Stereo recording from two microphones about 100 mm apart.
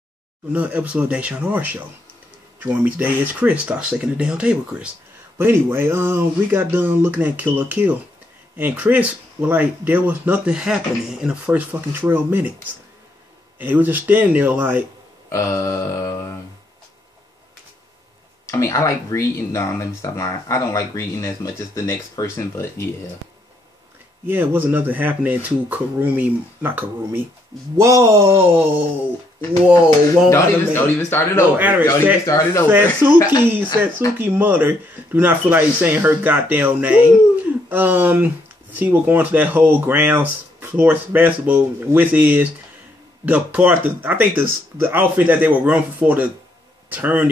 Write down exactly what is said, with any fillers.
to another episode of Deshaun R Show. Joining me today is Chris. Stop shaking the damn table, Chris. But anyway, um, we got done looking at Kill la Kill, and Chris was like, there was nothing happening in the first fucking twelve minutes, and he was just standing there like, uh. I mean, I like reading. No, let me stop lying. I don't like reading as much as the next person, but yeah. Yeah, it wasn't nothing happening to Kurumi. Not Kurumi. Whoa! Whoa! Won't don't, even, don't even start it over. Don't Sat, even start it over. Satsuki, Satsuki mother. Do not feel like saying her goddamn name. um, she will go into that whole ground sports basketball, which is the part, that, I think the, the outfit that they were running for the turn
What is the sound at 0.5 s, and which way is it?
Speech, 15° right (ahead or behind).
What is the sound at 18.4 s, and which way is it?
Speech, 30° left (ahead or behind).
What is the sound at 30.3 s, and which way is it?
A man's voice, 25° left (ahead or behind).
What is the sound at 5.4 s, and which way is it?
Speech, 20° right (ahead or behind).